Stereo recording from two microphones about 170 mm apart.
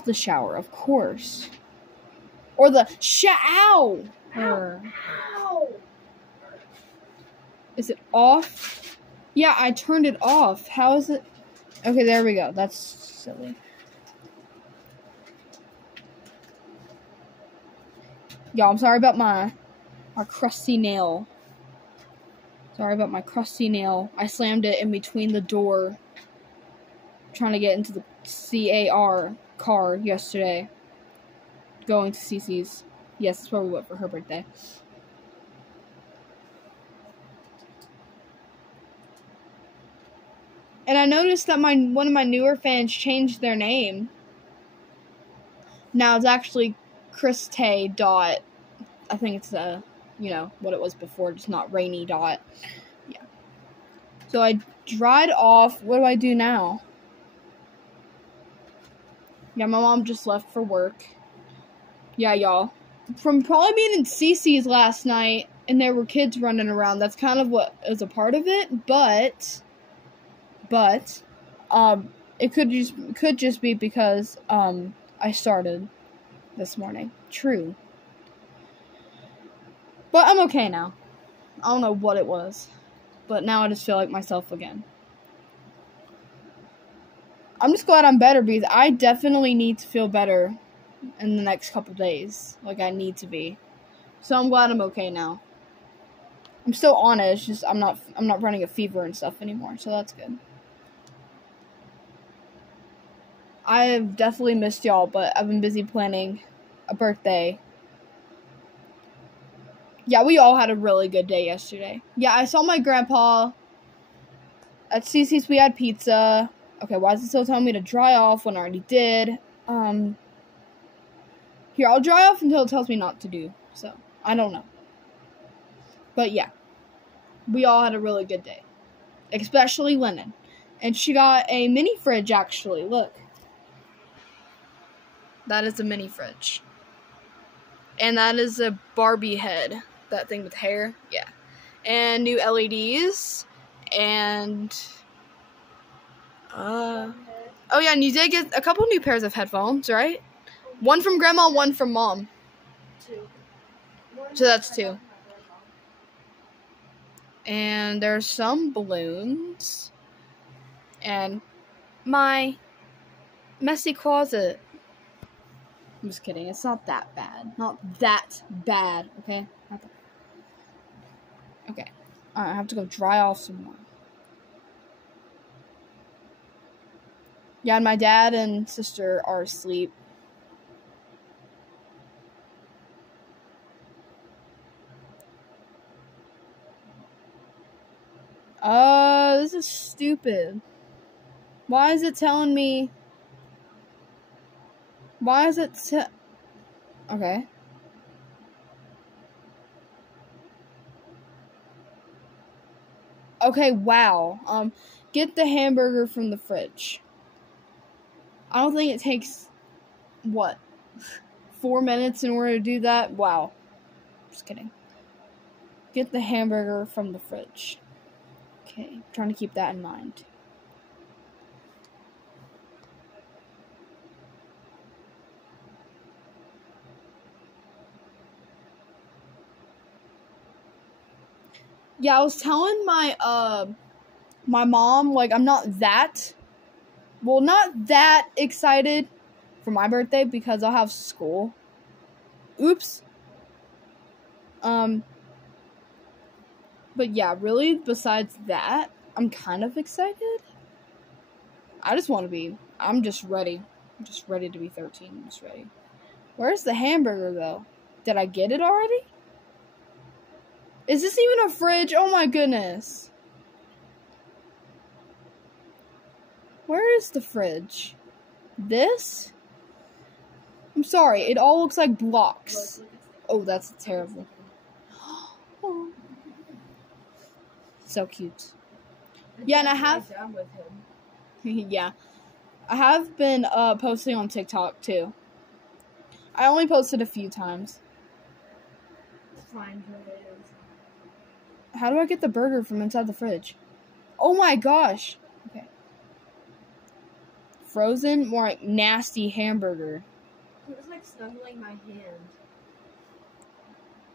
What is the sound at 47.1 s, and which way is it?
A woman's voice, 40° right (ahead or behind).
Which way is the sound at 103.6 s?
40° right (ahead or behind).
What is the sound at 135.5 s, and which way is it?
A woman's voice, 15° left (ahead or behind).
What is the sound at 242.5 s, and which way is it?
A woman's voice, 40° right (ahead or behind).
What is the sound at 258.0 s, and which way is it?
Speech, 40° right (ahead or behind).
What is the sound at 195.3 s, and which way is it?
A woman's voice, 40° right (ahead or behind).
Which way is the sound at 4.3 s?
60° right (ahead or behind).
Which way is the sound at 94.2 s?
45° right (ahead or behind).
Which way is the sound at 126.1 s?
40° right (ahead or behind).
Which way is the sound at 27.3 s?
35° right (ahead or behind).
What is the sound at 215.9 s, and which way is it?
A woman's voice, 40° right (ahead or behind).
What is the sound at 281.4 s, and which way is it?
A woman's voice, 40° right (ahead or behind).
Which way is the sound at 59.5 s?
45° right (ahead or behind).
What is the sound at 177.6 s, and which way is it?
A woman's voice, 40° right (ahead or behind).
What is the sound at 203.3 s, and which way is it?
A woman's voice, 40° right (ahead or behind).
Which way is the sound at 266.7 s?
40° right (ahead or behind).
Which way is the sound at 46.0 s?
45° right (ahead or behind).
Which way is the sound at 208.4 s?
40° right (ahead or behind).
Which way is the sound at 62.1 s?
40° right (ahead or behind).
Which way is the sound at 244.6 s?
40° right (ahead or behind).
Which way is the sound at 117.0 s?
45° right (ahead or behind).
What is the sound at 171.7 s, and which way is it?
Speech, 40° right (ahead or behind).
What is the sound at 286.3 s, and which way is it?
Speech, 45° right (ahead or behind).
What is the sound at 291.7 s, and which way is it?
Speech, 40° right (ahead or behind).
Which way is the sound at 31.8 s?
35° right (ahead or behind).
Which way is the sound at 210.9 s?
45° right (ahead or behind).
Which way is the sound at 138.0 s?
5° left (ahead or behind).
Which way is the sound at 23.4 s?
35° right (ahead or behind).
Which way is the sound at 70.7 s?
40° right (ahead or behind).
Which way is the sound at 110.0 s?
45° right (ahead or behind).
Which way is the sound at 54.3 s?
40° right (ahead or behind).